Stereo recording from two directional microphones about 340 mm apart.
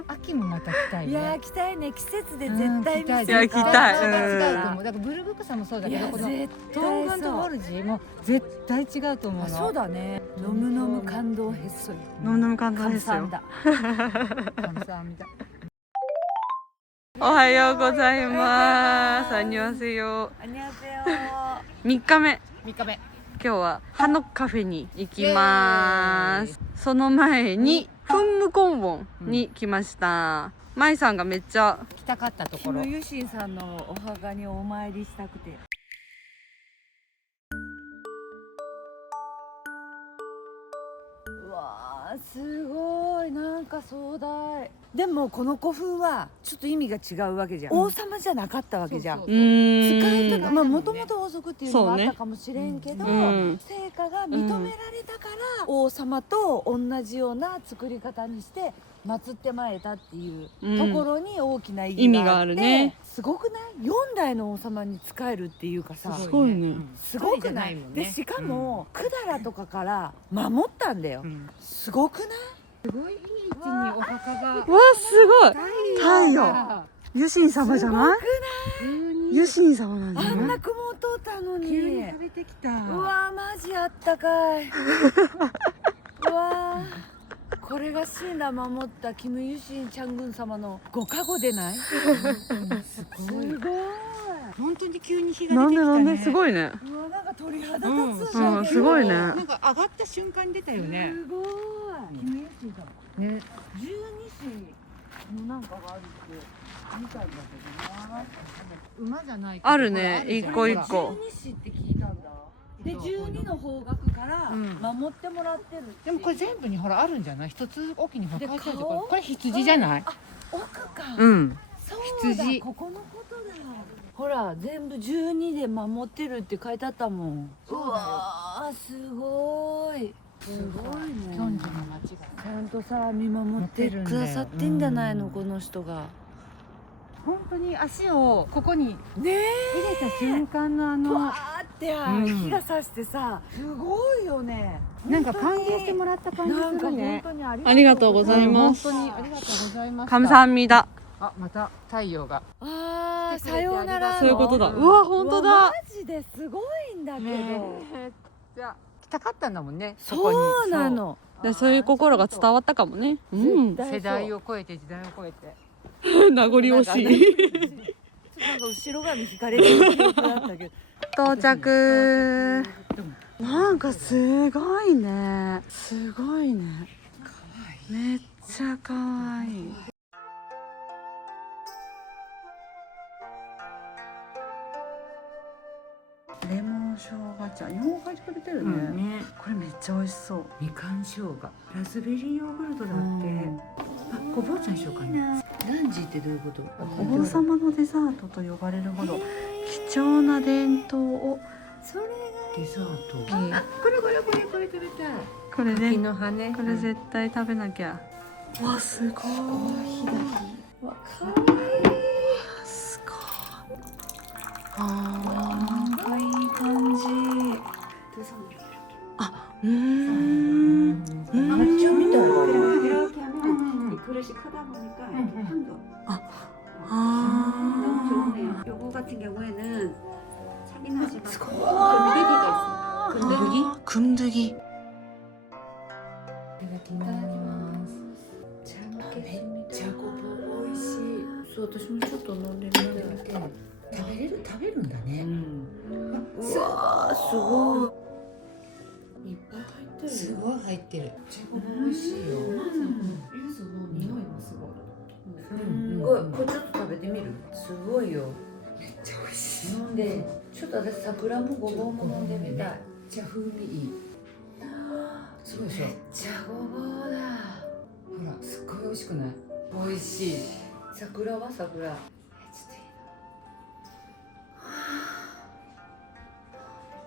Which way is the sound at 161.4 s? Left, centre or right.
Centre.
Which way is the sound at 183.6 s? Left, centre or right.
Centre.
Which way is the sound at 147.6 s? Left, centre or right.
Centre.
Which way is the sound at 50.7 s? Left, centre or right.
Centre.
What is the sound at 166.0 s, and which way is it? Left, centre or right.
Speech, centre.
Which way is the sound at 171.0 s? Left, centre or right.
Centre.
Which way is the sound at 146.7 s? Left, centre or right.
Centre.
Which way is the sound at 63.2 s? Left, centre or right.
Centre.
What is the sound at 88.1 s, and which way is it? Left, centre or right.
Speech, centre.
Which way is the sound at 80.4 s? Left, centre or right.
Centre.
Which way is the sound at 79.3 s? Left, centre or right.
Centre.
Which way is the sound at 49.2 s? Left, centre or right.
Centre.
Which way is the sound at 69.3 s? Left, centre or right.
Centre.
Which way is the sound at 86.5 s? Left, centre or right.
Centre.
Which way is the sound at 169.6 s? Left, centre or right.
Centre.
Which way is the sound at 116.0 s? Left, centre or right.
Left.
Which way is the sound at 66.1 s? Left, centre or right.
Centre.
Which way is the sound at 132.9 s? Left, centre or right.
Centre.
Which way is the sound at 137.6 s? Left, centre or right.
Left.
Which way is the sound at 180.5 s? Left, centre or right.
Centre.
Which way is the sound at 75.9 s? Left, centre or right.
Centre.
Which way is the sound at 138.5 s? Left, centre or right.
Left.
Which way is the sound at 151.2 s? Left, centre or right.
Centre.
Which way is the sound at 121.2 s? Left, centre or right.
Left.